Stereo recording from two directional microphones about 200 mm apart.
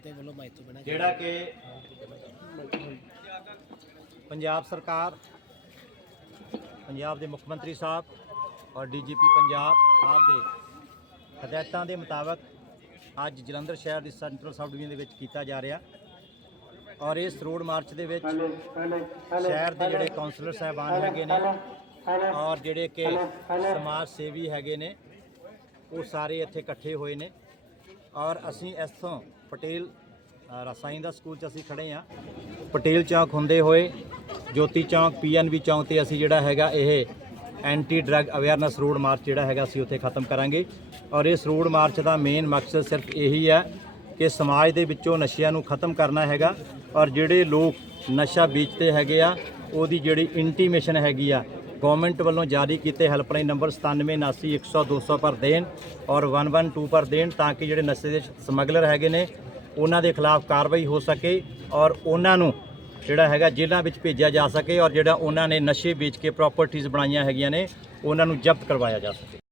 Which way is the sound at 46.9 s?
15° right (ahead or behind).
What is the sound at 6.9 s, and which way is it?
A man's voice, 10° right (ahead or behind).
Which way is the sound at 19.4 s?
20° right (ahead or behind).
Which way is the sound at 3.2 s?
50° right (ahead or behind).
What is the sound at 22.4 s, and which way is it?
A man's voice, 30° right (ahead or behind).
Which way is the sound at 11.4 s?
20° right (ahead or behind).